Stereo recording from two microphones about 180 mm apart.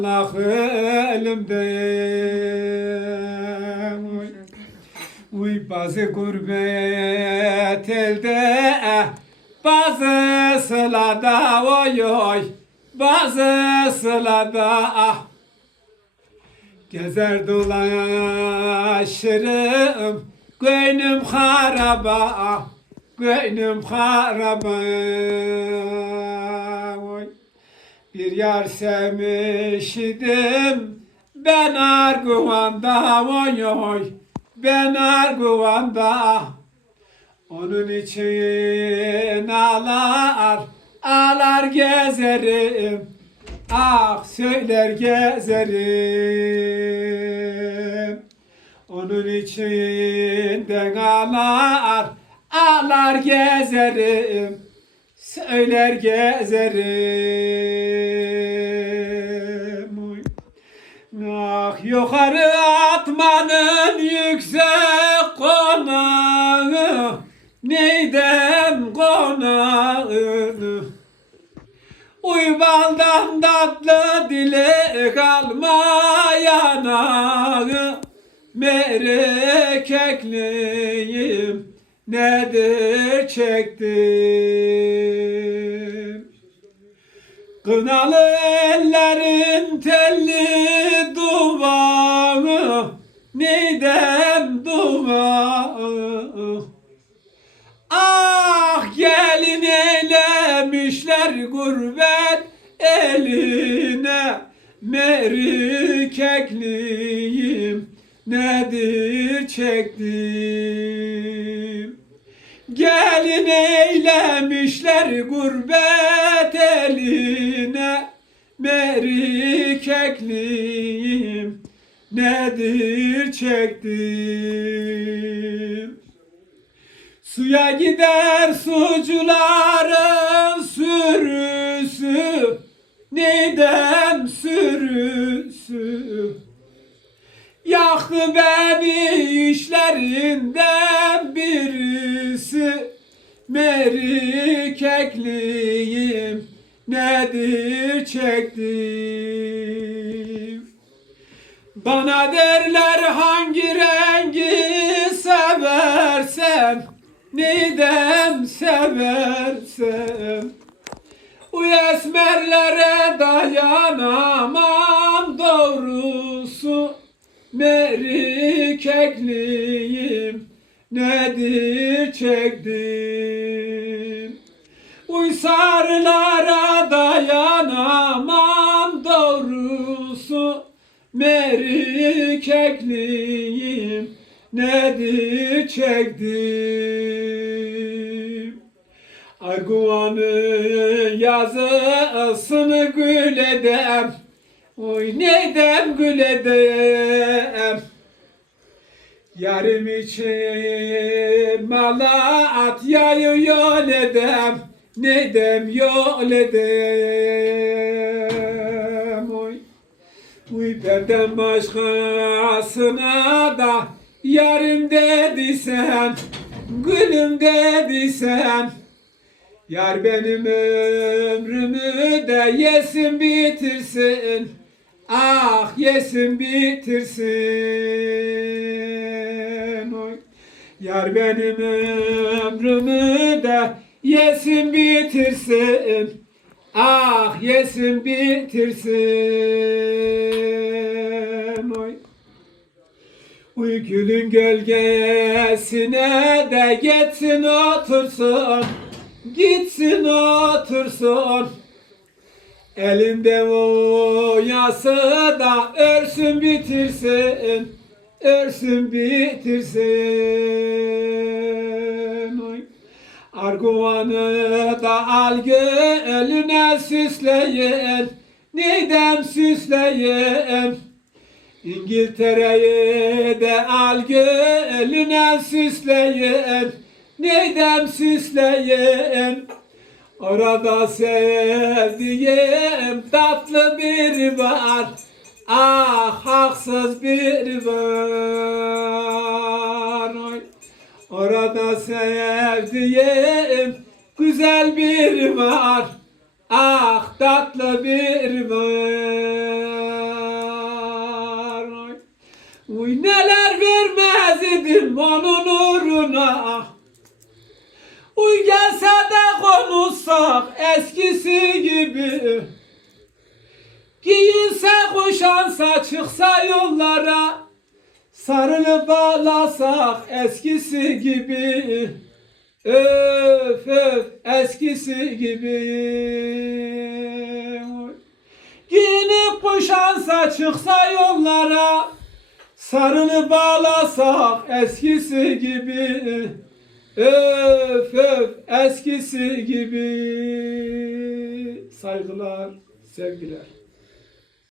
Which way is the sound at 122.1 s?
10° right (ahead or behind).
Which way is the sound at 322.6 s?
10° right (ahead or behind).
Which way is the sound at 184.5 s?
10° right (ahead or behind).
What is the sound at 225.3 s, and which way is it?
Speech, 15° right (ahead or behind).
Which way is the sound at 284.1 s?
15° right (ahead or behind).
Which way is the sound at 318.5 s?
15° right (ahead or behind).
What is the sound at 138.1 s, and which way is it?
Male singing, 5° right (ahead or behind).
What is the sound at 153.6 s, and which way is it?
Singing, 5° right (ahead or behind).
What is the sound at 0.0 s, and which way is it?
Mantra, 10° right (ahead or behind).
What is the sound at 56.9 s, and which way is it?
Humming, 10° right (ahead or behind).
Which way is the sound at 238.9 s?
55° right (ahead or behind).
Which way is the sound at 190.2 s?
10° right (ahead or behind).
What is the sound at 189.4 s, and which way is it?
Speech, 15° right (ahead or behind).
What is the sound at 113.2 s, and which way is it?
Singing, 5° right (ahead or behind).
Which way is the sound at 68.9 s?
5° right (ahead or behind).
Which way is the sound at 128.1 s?
10° right (ahead or behind).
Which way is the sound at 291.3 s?
15° right (ahead or behind).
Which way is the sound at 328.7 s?
20° right (ahead or behind).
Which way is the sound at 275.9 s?
15° right (ahead or behind).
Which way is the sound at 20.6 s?
5° right (ahead or behind).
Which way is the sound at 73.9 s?
5° right (ahead or behind).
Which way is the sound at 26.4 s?
55° left (ahead or behind).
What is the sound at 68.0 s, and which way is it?
Singing, 10° right (ahead or behind).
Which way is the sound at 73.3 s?
45° right (ahead or behind).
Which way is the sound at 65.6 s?
10° right (ahead or behind).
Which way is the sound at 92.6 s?
10° right (ahead or behind).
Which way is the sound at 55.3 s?
10° right (ahead or behind).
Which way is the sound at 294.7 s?
15° right (ahead or behind).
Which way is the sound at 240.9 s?
15° right (ahead or behind).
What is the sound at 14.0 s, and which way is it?
Mantra, 10° right (ahead or behind).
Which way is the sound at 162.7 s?
10° right (ahead or behind).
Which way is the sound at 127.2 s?
50° left (ahead or behind).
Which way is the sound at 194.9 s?
10° right (ahead or behind).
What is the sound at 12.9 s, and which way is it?
Speech, 20° right (ahead or behind).